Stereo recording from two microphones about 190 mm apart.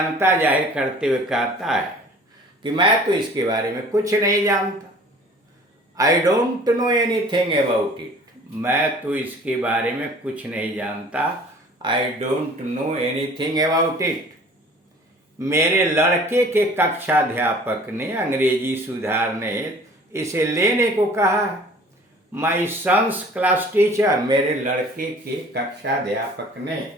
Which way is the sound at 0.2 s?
10° right (ahead or behind).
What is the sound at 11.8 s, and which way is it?
Speech, 20° right (ahead or behind).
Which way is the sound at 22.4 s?
10° right (ahead or behind).